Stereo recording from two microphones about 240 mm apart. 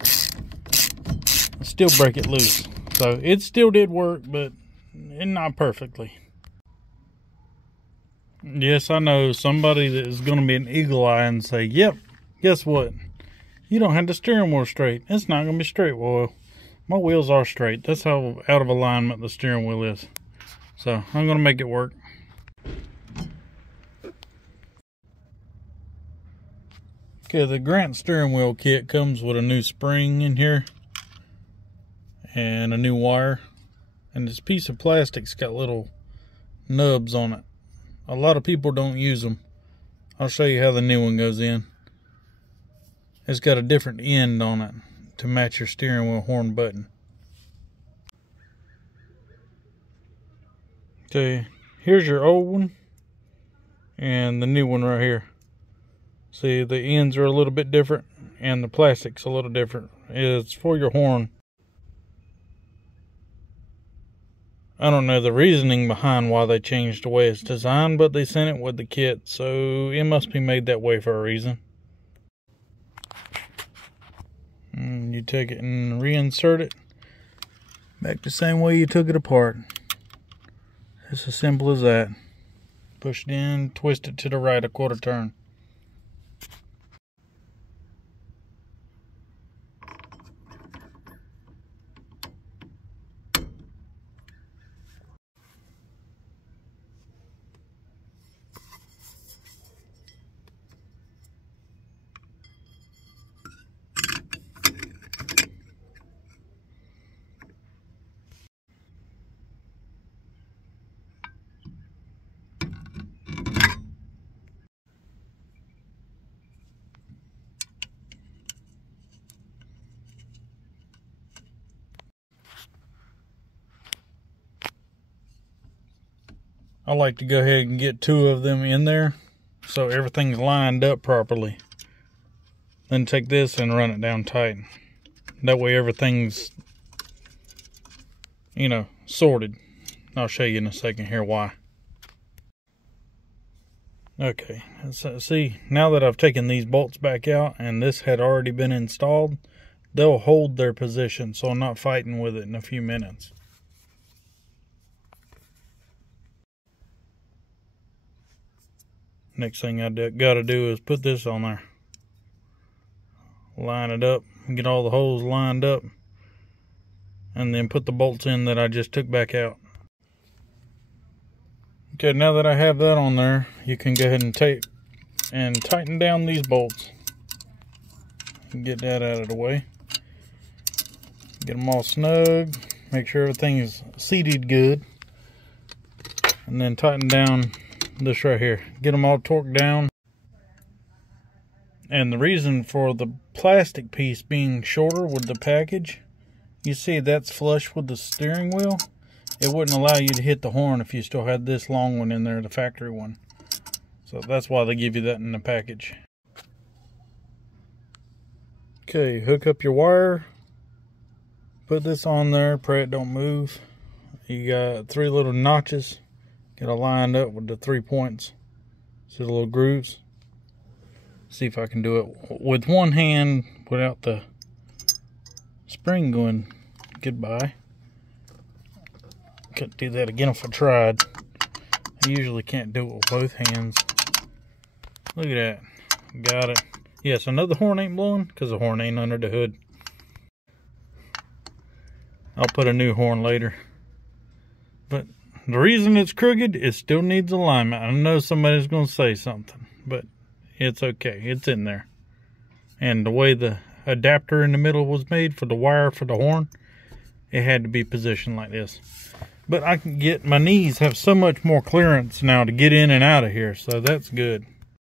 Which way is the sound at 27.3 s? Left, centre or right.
Centre.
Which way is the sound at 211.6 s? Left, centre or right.
Centre.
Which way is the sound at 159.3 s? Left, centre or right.
Centre.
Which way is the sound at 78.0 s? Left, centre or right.
Centre.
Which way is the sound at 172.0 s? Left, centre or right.
Centre.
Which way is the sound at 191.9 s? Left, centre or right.
Centre.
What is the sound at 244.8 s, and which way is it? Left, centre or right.
Speech, centre.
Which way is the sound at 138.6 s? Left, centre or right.
Centre.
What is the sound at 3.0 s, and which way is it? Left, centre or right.
Speech, centre.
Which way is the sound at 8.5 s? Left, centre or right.
Centre.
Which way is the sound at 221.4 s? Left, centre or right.
Centre.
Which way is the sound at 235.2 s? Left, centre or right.
Centre.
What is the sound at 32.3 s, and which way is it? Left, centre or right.
A man's voice, left.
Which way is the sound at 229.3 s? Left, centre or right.
Centre.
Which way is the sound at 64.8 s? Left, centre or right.
Centre.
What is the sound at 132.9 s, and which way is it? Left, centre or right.
Speech, centre.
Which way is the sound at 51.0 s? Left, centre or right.
Centre.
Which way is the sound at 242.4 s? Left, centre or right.
Centre.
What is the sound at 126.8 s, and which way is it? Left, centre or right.
Speech, centre.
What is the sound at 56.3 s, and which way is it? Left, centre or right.
Speech, centre.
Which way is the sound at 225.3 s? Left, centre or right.
Centre.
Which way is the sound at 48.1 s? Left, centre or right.
Left.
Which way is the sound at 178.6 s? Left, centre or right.
Centre.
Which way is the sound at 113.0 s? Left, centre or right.
Centre.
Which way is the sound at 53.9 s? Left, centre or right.
Centre.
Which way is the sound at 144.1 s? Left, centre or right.
Centre.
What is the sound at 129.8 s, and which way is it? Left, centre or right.
Speech, centre.